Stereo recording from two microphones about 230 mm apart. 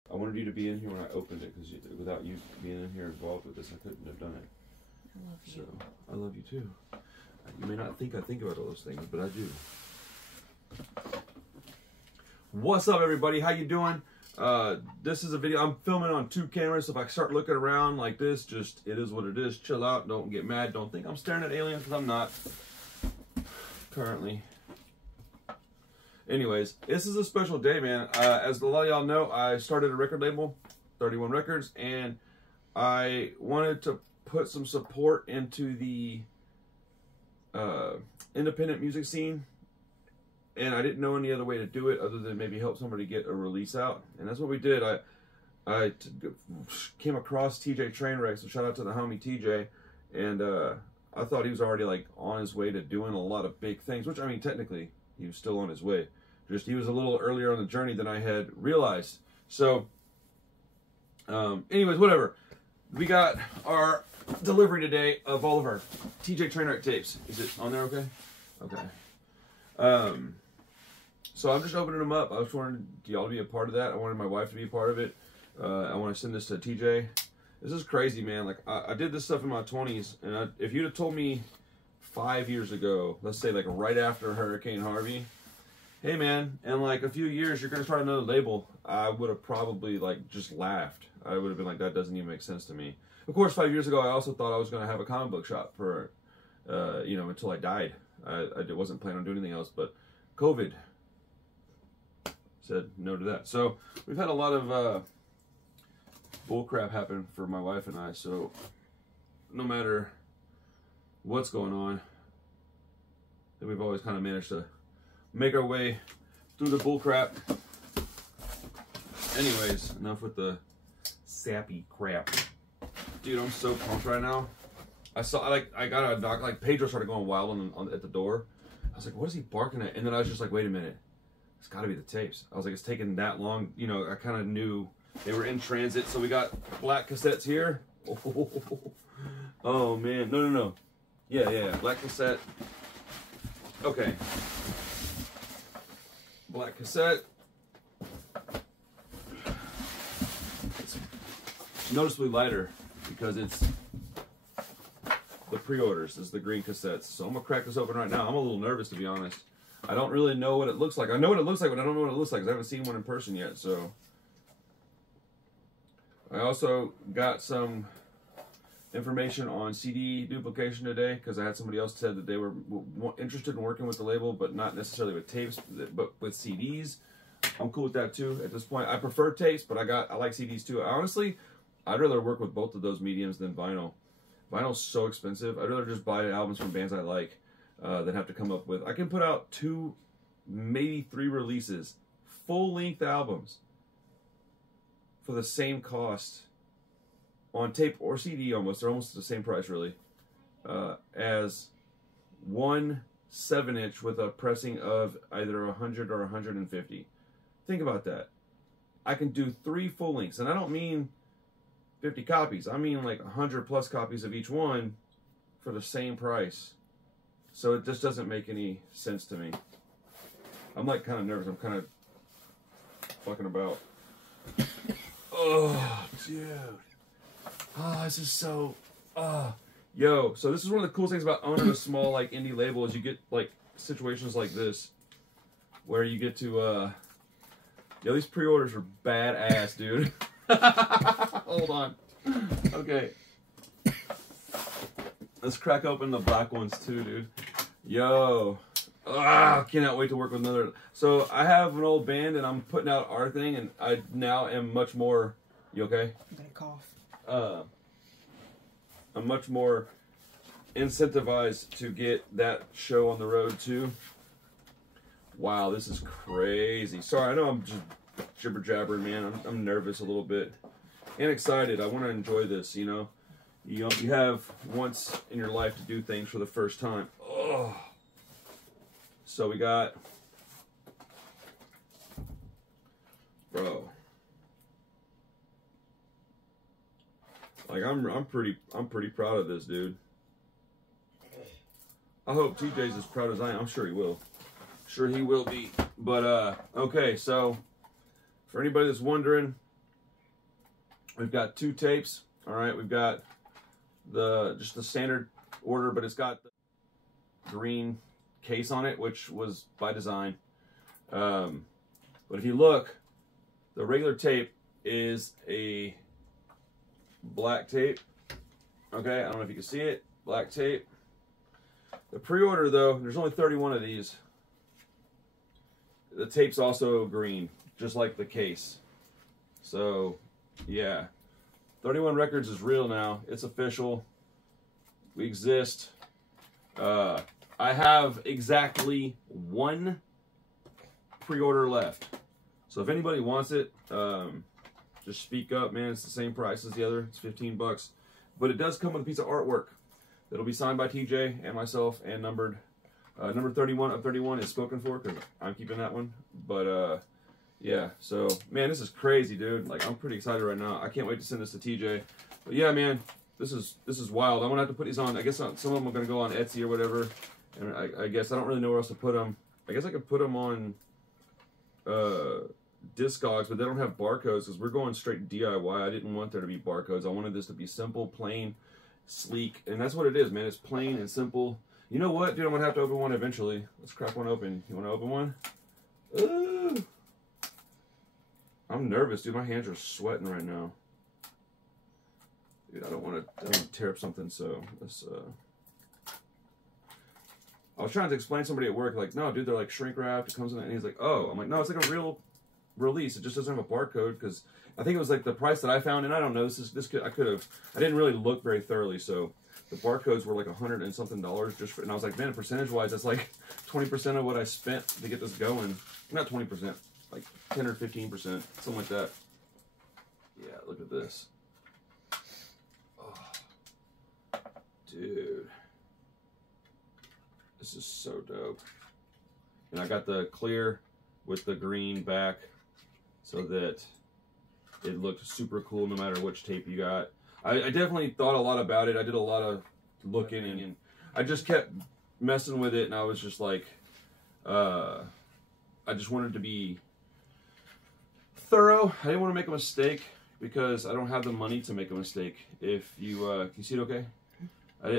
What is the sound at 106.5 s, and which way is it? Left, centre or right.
Speech, centre.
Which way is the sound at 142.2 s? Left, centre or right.
Centre.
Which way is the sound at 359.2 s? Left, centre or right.
Centre.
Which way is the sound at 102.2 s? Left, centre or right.
Centre.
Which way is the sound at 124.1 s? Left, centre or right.
Centre.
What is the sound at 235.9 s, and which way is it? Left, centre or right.
Speech, centre.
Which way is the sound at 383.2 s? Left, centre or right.
Centre.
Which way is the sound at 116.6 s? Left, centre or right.
Centre.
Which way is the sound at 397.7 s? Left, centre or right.
Centre.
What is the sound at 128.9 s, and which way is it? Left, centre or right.
Speech, centre.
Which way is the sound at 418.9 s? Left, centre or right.
Centre.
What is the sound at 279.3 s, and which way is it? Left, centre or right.
Speech, centre.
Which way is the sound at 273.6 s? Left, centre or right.
Centre.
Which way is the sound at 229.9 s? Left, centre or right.
Centre.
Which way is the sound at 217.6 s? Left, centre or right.
Centre.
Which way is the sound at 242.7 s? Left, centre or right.
Centre.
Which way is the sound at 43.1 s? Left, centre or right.
Centre.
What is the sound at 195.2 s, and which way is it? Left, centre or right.
Speech, centre.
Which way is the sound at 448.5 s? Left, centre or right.
Centre.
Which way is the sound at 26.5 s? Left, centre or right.
Centre.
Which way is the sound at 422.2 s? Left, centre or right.
Right.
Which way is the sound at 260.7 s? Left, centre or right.
Centre.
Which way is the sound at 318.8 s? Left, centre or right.
Centre.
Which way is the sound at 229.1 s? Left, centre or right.
Centre.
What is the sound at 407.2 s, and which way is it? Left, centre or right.
Speech, centre.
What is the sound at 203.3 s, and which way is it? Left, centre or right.
Speech, centre.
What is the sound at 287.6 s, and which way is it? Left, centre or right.
Speech, centre.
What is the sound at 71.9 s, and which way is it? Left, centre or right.
Speech, centre.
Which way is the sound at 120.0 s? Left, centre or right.
Centre.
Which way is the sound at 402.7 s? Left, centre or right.
Centre.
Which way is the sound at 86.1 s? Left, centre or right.
Centre.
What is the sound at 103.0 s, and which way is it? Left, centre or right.
Speech, centre.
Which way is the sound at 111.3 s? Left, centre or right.
Centre.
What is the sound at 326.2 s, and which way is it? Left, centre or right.
Speech, centre.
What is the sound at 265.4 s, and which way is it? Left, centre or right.
Speech, centre.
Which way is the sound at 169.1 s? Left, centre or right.
Centre.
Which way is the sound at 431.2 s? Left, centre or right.
Centre.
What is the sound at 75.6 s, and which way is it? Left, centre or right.
Speech, centre.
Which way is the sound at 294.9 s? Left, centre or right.
Centre.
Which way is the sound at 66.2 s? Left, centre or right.
Centre.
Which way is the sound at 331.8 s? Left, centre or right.
Centre.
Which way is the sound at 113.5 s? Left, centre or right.
Centre.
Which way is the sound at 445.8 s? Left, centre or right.
Centre.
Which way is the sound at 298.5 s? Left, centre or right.
Centre.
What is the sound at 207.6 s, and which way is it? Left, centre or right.
Speech, centre.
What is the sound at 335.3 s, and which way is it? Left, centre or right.
Speech, centre.